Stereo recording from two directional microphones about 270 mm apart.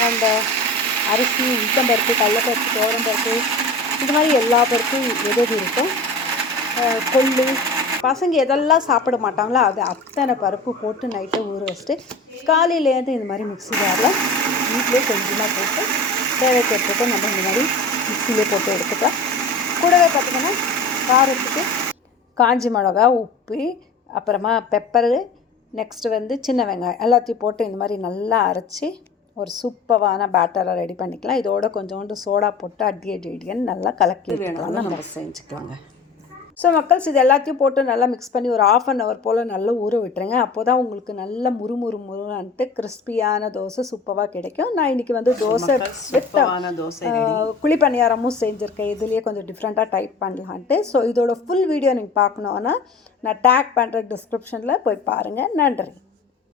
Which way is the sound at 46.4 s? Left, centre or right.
Centre.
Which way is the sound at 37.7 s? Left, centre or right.
Centre.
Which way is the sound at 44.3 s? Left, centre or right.
Centre.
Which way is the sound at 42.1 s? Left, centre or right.
Left.